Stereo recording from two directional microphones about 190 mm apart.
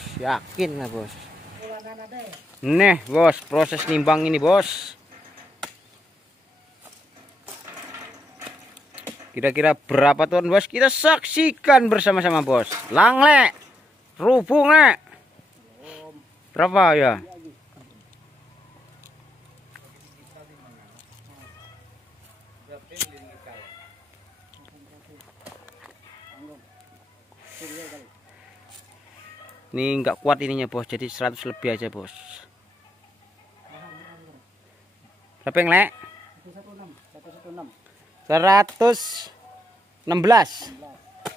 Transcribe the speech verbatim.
Yakin lah bos. Nih bos, proses nimbang ini bos. Kira-kira berapa ton bos? Kita saksikan bersama-sama bos. Langle, rupung le. Berapa ya? Ini nggak kuat ininya bos, jadi seratus lebih aja bos. Berapa yang le? seratus enam belas.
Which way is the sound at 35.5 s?
10° right (ahead or behind).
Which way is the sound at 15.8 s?
5° right (ahead or behind).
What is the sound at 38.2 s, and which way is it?
Speech, 15° right (ahead or behind).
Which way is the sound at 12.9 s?
5° right (ahead or behind).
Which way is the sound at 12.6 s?
15° right (ahead or behind).